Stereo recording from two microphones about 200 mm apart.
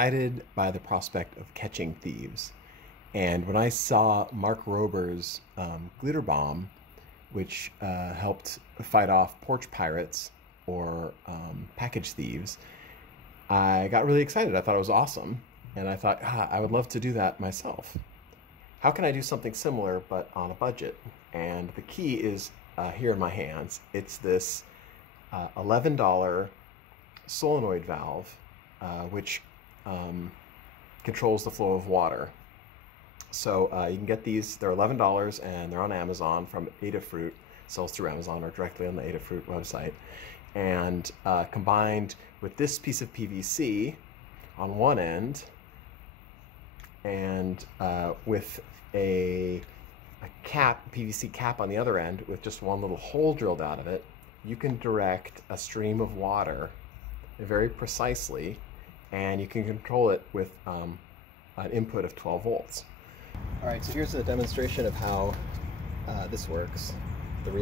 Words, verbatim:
excited by the prospect of catching thieves. And when I saw Mark Rober's um, glitter bomb, which uh, helped fight off porch pirates or um, package thieves, I got really excited. I thought it was awesome. And I thought, ah, I would love to do that myself. How can I do something similar but on a budget? And the key is uh, here in my hands. It's this uh, eleven dollar solenoid valve, uh, which um, controls the flow of water. So uh, you can get these, they're eleven dollars, and they're on Amazon from Adafruit. Sells through Amazon or directly on the Adafruit website. And uh, combined with this piece of P V C on one end, and uh, with a, a cap, P V C cap on the other end with just one little hole drilled out of it, you can direct a stream of water very precisely, and you can control it with um, an input of twelve volts. All right, so here's a demonstration of how uh, this works.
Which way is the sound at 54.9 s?
40° right (ahead or behind).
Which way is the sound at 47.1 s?
45° right (ahead or behind).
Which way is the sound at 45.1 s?
45° right (ahead or behind).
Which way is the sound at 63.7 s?
15° right (ahead or behind).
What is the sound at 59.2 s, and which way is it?
Speech, 35° right (ahead or behind).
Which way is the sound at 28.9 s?
45° right (ahead or behind).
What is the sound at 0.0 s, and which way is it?
Speech, 45° right (ahead or behind).